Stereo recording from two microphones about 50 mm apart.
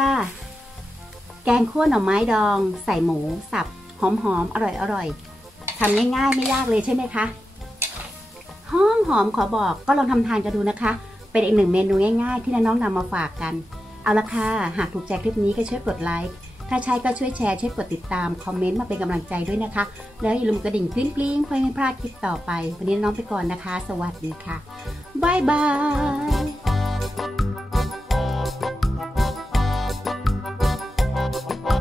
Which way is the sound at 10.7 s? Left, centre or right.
Right.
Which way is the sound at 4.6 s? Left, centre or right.
Centre.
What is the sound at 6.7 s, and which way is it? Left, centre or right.
A woman's voice, centre.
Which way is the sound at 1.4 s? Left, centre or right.
Centre.